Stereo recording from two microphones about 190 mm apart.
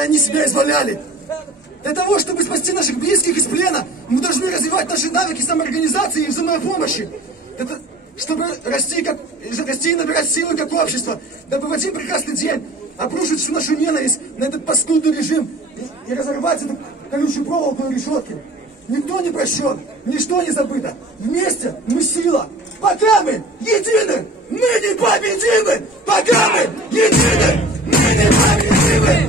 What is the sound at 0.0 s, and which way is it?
A man's voice, 45° left (ahead or behind).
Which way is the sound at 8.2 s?
45° left (ahead or behind).